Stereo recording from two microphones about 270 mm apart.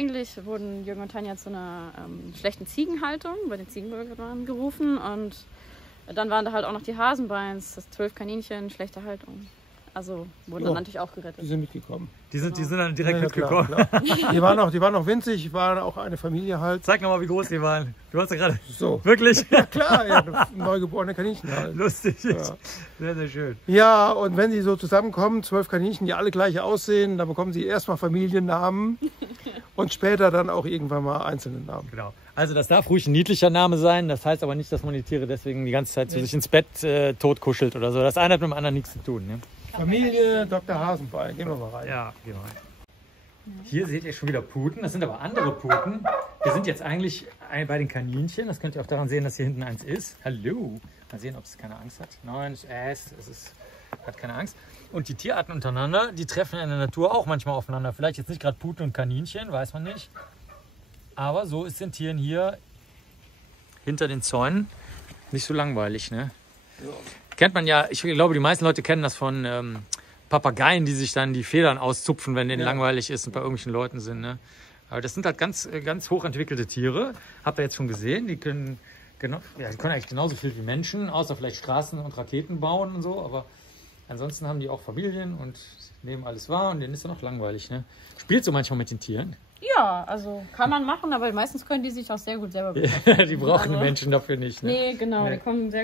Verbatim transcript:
Eigentlich wurden Jürgen und Tanja zu einer ähm, schlechten Ziegenhaltung bei den Ziegenbürgern gerufen und dann waren da halt auch noch die Hasenbeins, das zwölf Kaninchen, schlechte Haltung. Also wurden oh, dann natürlich auch gerettet. Die sind mitgekommen. Die sind, genau. die sind dann direkt ja, mitgekommen. Klar, klar. Die waren noch, die waren noch winzig, waren auch eine Familie halt. Zeig nochmal, wie groß die waren. Du hast ja gerade. So. Wirklich? Ja klar, ja, neugeborene Kaninchen halt. Lustig. Ja. Sehr, sehr schön. Ja, und wenn sie so zusammenkommen, zwölf Kaninchen, die alle gleich aussehen, dann bekommen sie erstmal Familiennamen und später dann auch irgendwann mal einzelne Namen. Genau. Also das darf ruhig ein niedlicher Name sein, das heißt aber nicht, dass man die Tiere deswegen die ganze Zeit zu sich ins Bett äh, tot kuschelt oder so. Das eine hat mit dem anderen nichts zu tun. Ne? Familie Doktor Hasenbein, gehen wir mal rein. Ja, gehen wir rein. Hier seht ihr schon wieder Puten, das sind aber andere Puten. Wir sind jetzt eigentlich bei den Kaninchen, das könnt ihr auch daran sehen, dass hier hinten eins ist. Hallo, mal sehen, ob es keine Angst hat. Nein, es, ist, es ist, hat keine Angst. Und die Tierarten untereinander, die treffen in der Natur auch manchmal aufeinander. Vielleicht jetzt nicht gerade Puten und Kaninchen, weiß man nicht. Aber so ist den Tieren hier hinter den Zäunen nicht so langweilig, ne? Ja. Kennt man ja, ich glaube, die meisten Leute kennen das von ähm, Papageien, die sich dann die Federn auszupfen, wenn denen ja. langweilig ist und bei irgendwelchen Leuten sind. Ne? Aber das sind halt ganz, ganz hochentwickelte Tiere. Habt ihr jetzt schon gesehen? Die können, genau, ja, die können eigentlich genauso viel wie Menschen, außer vielleicht Straßen und Raketen bauen und so. Aber ansonsten haben die auch Familien und nehmen alles wahr und denen ist dann auch langweilig. Ne? Spielst du manchmal mit den Tieren? Ja, also kann man machen, aber meistens können die sich auch sehr gut selber beschäftigen. Die brauchen also, die Menschen dafür nicht. Ne? Nee, genau, nee. Die kommen sehr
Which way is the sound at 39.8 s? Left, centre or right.
Right.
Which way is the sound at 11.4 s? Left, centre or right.
Left.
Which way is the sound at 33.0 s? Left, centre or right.
Centre.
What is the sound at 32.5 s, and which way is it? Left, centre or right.
Speech, left.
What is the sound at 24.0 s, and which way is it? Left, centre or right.
Speech, centre.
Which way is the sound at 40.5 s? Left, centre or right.
Centre.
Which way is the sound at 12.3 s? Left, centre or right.
Centre.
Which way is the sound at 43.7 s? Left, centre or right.
Centre.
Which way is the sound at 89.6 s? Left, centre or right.
Centre.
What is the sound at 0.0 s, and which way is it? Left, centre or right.
A man's voice, centre.